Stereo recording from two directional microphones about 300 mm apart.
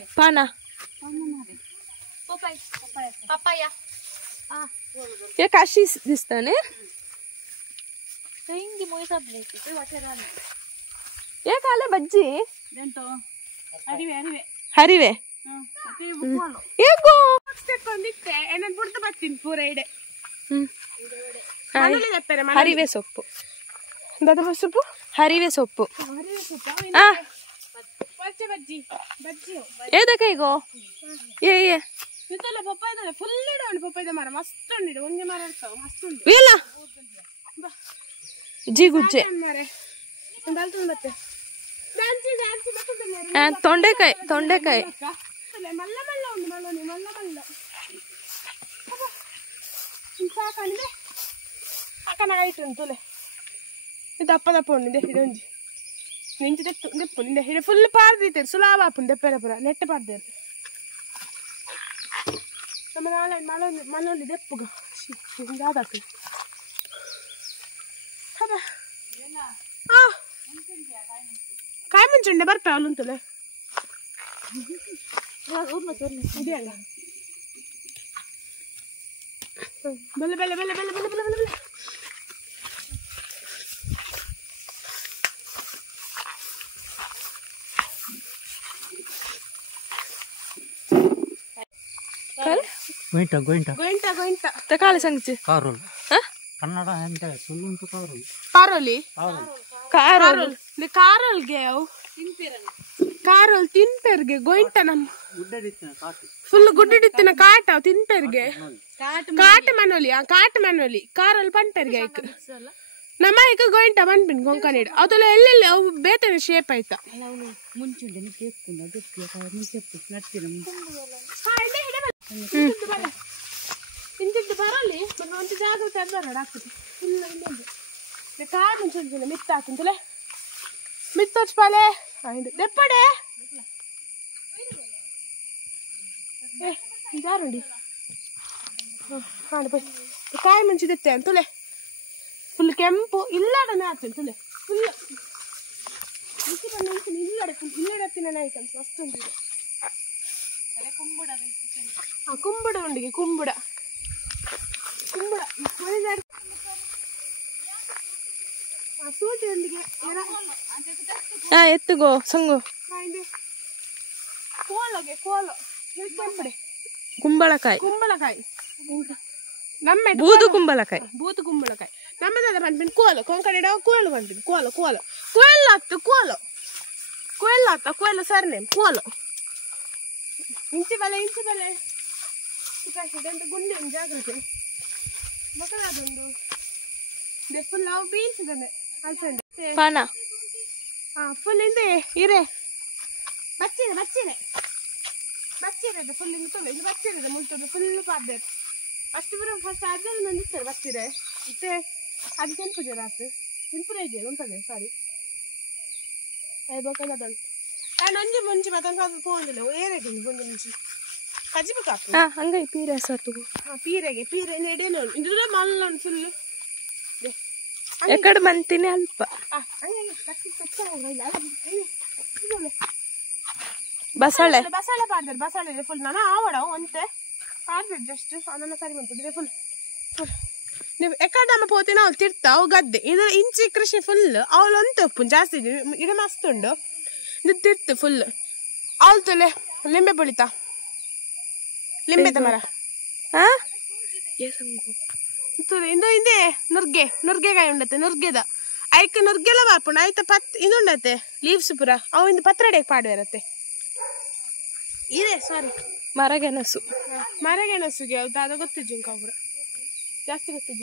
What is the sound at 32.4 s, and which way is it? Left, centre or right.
Speech, centre.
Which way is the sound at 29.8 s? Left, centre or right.
Centre.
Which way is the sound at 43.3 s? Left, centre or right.
Centre.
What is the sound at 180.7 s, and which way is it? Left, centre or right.
A child's voice, centre.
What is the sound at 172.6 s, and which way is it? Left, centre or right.
Speech, right.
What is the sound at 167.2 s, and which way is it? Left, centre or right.
Speech, centre.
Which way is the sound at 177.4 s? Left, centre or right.
Centre.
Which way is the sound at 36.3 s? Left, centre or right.
Centre.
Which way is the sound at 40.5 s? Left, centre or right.
Left.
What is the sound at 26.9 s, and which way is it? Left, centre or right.
A woman's voice, centre.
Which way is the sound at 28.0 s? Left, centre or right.
Centre.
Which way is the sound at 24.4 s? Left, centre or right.
Centre.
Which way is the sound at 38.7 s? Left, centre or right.
Centre.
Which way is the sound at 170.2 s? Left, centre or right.
Centre.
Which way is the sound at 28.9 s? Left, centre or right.
Centre.